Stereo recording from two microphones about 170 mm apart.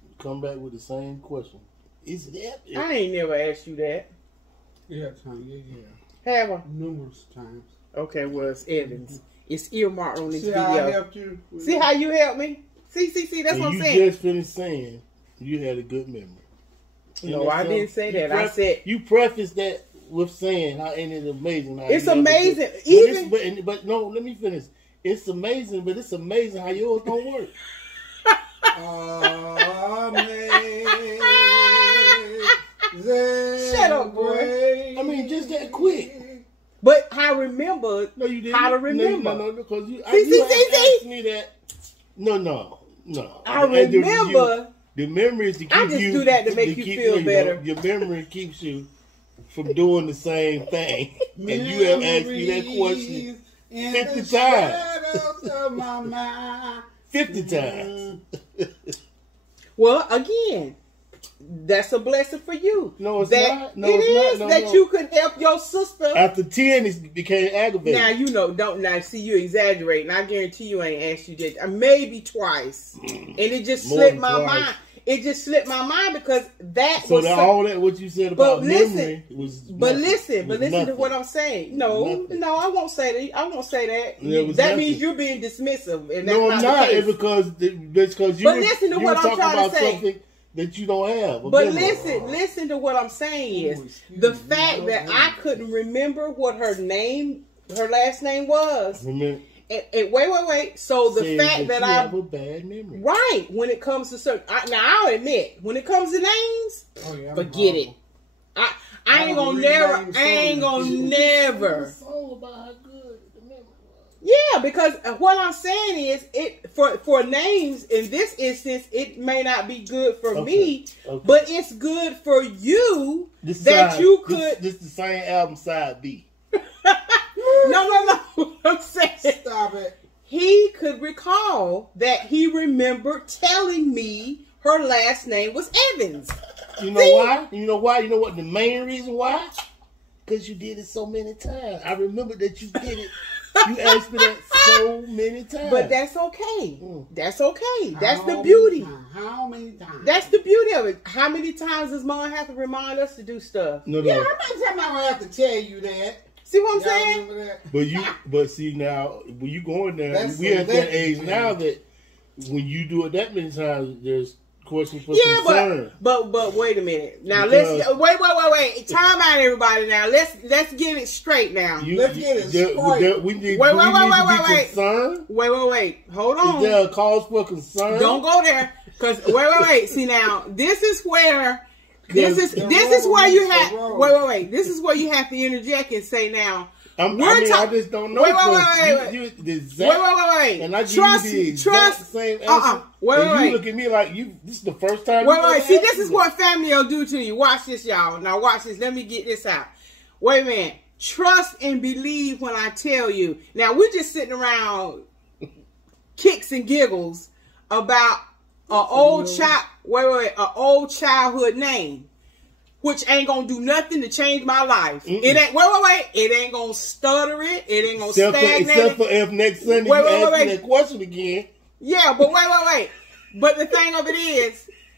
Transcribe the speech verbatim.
come back with the same question. Is it epic? I ain't never asked you that. Yeah, time. Yeah, yeah. Have I? Numerous times. Okay, well, it's Evans. Mm-hmm. It's earmarked on this see video. See how I helped you? See how you helped me? See, see, see, that's and what I'm saying. You just finished saying you had a good memory. And no, I didn't say that. I said... You prefaced that with saying how ain't it amazing. How it's amazing. Good, Even... But, but, but no, let me finish. It's amazing, but it's amazing how yours don't work. Shut up, boy. I mean, just that quick. But I remember no, you didn't. How to remember. No, no, no, because you, see, I, you see, see, asked me that. No, no, no. I and remember. The, the memory is to keep you. I just you, do that to make to you keep, feel you better. Know, your memory keeps you from doing the same thing. And you have asked me that question fifty times. Of my mind. fifty times. Well, again. That's a blessing for you. No, it's that, not. No, it it's is not. No, that no. you could help your sister. After ten, it became aggravating. Now, you know, don't now see you exaggerating. I guarantee you ain't asked you that. Maybe twice. Mm. And it just More slipped my twice. mind. It just slipped my mind because that so was... So all that what you said about listen, memory was But nothing, listen, but listen nothing. to what I'm saying. No, nothing. no, I won't say that. I won't say that. That nothing. means you're being dismissive. And that's no, I'm not. not. It's because, it's because you But were, listen to what I'm trying to say. That you don't have. But listen, listen to what I'm saying is oh, the fact that I couldn't remember what her name, her last name was. Remember, and, and wait, wait, wait. So the fact that, that I have a bad memory, right? When it comes to certain, I, now I'll admit, when it comes to names, oh, yeah, forget it. I I ain't gonna never, I ain't gonna never. Yeah, because what I'm saying is, it for for names in this instance, it may not be good for okay. me, okay. but it's good for you this that side, you could. This, this the same album side B. no, no, no. I'm saying, stop it. He could recall that he remembered telling me her last name was Evans. You know See? why? You know why? You know what the main reason why? Because you did it so many times. I remember that you did it. You asked me that so many times. But that's okay. Mm. That's okay. That's How the beauty. Many How many times? That's the beauty of it. How many times does Mom have to remind us to do stuff? No, no. Yeah, how many times I have to tell you that? See what I'm saying? But you, but see now, when you going there, that's we at that age weird. now that when you do it that many times, there's question for yeah, concern. But, but but wait a minute. Now because let's wait, wait, wait, wait. Time out, everybody. Now let's let's get it straight. Now you, let's get it straight. There, we need, wait, wait, we wait, need wait, wait, wait. Concerned? Wait, wait, wait. Hold on. Is there a cause for concern? Don't go there. Cause wait, wait, wait. See now, this is where this is this is where you have wait, wait, wait. This is where you have to interject and say now. I'm, We're I mean, I just don't know. Wait, wait, wait, wait, you, you, exact, wait, wait, wait, wait. And I give trust, you the exact trust, same answer. Uh-uh. Wait, and wait, you wait. look at me like you. This is the first time. Wait, wait. See, this is what family will do to you. Watch this, y'all. Now, watch this. Let me get this out. Wait a minute. Trust and believe when I tell you. Now, we're just sitting around, kicks and giggles about an old child. Wait, wait, wait. An old childhood name. Which ain't gonna do nothing to change my life. Mm-mm. It ain't. Wait, wait, wait. It ain't gonna stutter it. It ain't gonna except stagnate. For, except for if next Sunday wait, you wait, ask wait, me wait. that question again. Yeah, but wait, wait, wait. But the thing of it is,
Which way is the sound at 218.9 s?
5° right (ahead or behind).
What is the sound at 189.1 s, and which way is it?
Speech, 10° right (ahead or behind).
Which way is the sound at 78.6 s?
20° left (ahead or behind).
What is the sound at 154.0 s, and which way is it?
Speech, 40° right (ahead or behind).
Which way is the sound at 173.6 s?
20° left (ahead or behind).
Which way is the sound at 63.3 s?
20° left (ahead or behind).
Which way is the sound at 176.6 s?
5° right (ahead or behind).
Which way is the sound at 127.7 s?
20° left (ahead or behind).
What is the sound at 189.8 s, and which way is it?
Speech, 20° left (ahead or behind).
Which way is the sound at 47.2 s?
15° left (ahead or behind).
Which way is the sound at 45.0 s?
10° right (ahead or behind).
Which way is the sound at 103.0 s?
20° left (ahead or behind).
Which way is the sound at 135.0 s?
25° left (ahead or behind).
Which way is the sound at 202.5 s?
15° left (ahead or behind).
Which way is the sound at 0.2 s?
10° right (ahead or behind).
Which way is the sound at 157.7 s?
10° right (ahead or behind).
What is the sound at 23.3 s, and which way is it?
Speech, 5° right (ahead or behind).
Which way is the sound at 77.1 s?
10° right (ahead or behind).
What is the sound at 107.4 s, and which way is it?
Speech, 25° left (ahead or behind).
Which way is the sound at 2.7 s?
20° left (ahead or behind).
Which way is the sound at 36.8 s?
20° left (ahead or behind).